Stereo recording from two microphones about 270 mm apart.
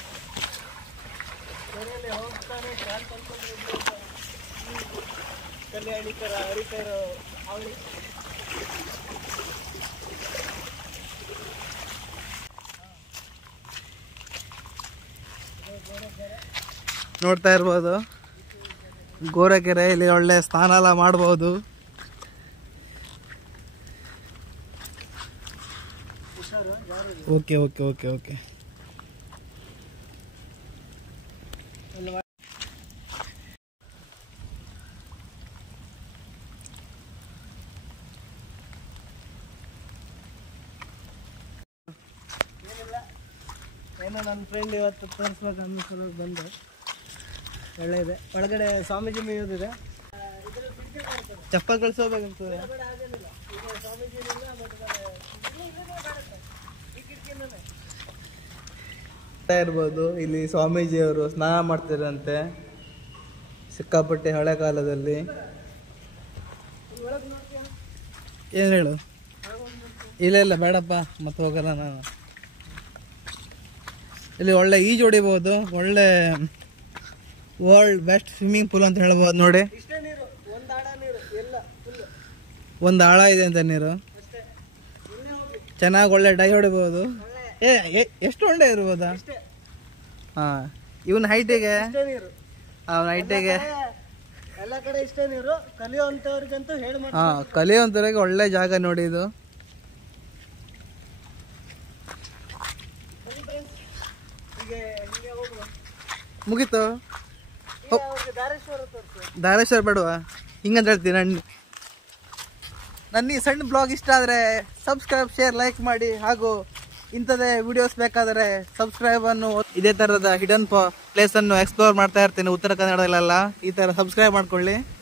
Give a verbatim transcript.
ಹೋಗ್ತಾನೆ ಕಾಲ್ ತಂದ್ಕೊಂಡು ಕಲ್ಯಾಣಿಕರ ಹರಿಕರ ಅವಳಿ ನೋಡ್ತಾ ಇರ್ಬೋದು ಗೋರೆಕೆರೆ. ಇಲ್ಲಿ ಒಳ್ಳೆ ಸ್ನಾನ ಎಲ್ಲ ಮಾಡ್ಬೋದು. ಓಕೆ ಓಕೆ ಓಕೆ ಓಕೆ ಏನೋ ನನ್ನ ಫ್ರೆಂಡ್ ಇವತ್ತು ತೋರಿಸ್ಬೇಕು ಅನ್ನಿಸ್ಕೊಂಡು ಬಂದು ಒಳ್ಳೆಯದೆ. ಒಳಗಡೆ ಸ್ವಾಮೀಜಿ ಮೇಯೋದಿದೆ. ಚಪ್ಪಲ್ ಕಳಿಸೋಬೇಕಂತ ಇರ್ಬೋದು. ಇಲ್ಲಿ ಸ್ವಾಮೀಜಿಯವರು ಸ್ನಾನ ಮಾಡ್ತಿರಂತೆ ಸಿಕ್ಕಾಪಟ್ಟೆ ಹಳೆ ಕಾಲದಲ್ಲಿ. ಏನು ಹೇಳು? ಇಲ್ಲ ಇಲ್ಲ ಬೇಡಪ್ಪ, ಮತ್ತೆ ಹೋಗಲ್ಲ ನಾನು. ಇಲ್ಲಿ ಒಳ್ಳೆ ಈಜು ಹೊಡಿಬೋದು. ಒಳ್ಳೆ ವರ್ಲ್ಡ್ ಬೆಸ್ಟ್ ಸ್ವಿಮ್ಮಿಂಗ್ ಪೂಲ್ ಅಂತ ಹೇಳ್ಬೋದು. ನೋಡಿ ಒಂದು ಆಳ ಇದೆ ಅಂತ ನೀರು. ಚೆನ್ನಾಗಿ ಒಳ್ಳೆ ಡೈ ಹೊಡಿಬೋದು. ಏ ಎಷ್ಟು ಹೊಂಡೆ ಇರ್ಬೋದಾ? ಹಾ, ಇವನ್ ಹೈಟಿಗೆ ಅವನ ಹೈಟಿಗೆ ಎಲ್ಲ ಕಡೆ ಇಷ್ಟೇ ನೀರು. ಕಲಿಯುವಂತವ್ರಿಗಂತೂ ಹೇಳಿ ಹಾ ಕಲಿಯುವಂತವ್ರಿಗೆ ಒಳ್ಳೆ ಜಾಗ ನೋಡಿ ಇದು. ಮುಗೀತು. ಧಾರೇಶ್ವರ ಬೇಡವಾ? ಹಿಂಗಂತ ಹೇಳ್ತೀನಿ. ನನ್ನ ನನ್ನ ಈ ಸಣ್ಣ ಬ್ಲಾಗ್ ಇಷ್ಟ ಆದರೆ ಸಬ್ಸ್ಕ್ರೈಬ್, ಶೇರ್, ಲೈಕ್ ಮಾಡಿ. ಹಾಗೂ ಇಂಥದೇ ವಿಡಿಯೋಸ್ ಬೇಕಾದರೆ ಸಬ್ಸ್ಕ್ರೈಬ್ ಅನ್ನು ಇದೇ ಥರದ ಹಿಡನ್ ಪ್ಲೇಸ್ ಅನ್ನು ಎಕ್ಸ್ಪ್ಲೋರ್ ಮಾಡ್ತಾ ಇರ್ತೀನಿ ಉತ್ತರ ಕನ್ನಡದಲ್ಲೆಲ್ಲ. ಈ ಥರ ಸಬ್ಸ್ಕ್ರೈಬ್ ಮಾಡ್ಕೊಳ್ಳಿ.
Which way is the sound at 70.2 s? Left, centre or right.
Centre.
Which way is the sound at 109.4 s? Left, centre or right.
Centre.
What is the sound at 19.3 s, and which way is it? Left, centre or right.
Speech, centre.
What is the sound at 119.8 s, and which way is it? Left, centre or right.
Speech, centre.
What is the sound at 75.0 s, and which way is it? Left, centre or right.
Speech, right.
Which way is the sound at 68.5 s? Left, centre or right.
Right.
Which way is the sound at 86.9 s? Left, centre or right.
Right.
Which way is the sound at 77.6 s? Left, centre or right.
Right.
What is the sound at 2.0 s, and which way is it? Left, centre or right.
Boat, centre.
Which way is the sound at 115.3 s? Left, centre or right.
Centre.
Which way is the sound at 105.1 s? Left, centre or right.
Centre.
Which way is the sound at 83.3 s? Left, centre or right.
Centre.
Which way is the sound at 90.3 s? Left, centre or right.
Centre.